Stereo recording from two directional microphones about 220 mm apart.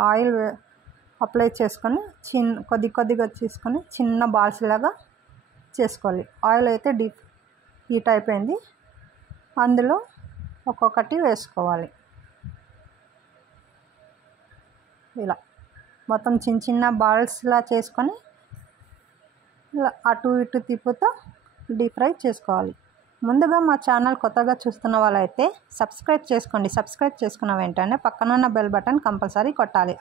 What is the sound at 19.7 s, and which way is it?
A woman's voice, 15° right (ahead or behind).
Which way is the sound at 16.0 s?
15° right (ahead or behind).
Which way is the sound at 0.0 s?
15° right (ahead or behind).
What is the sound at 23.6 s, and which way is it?
A woman's voice, 20° right (ahead or behind).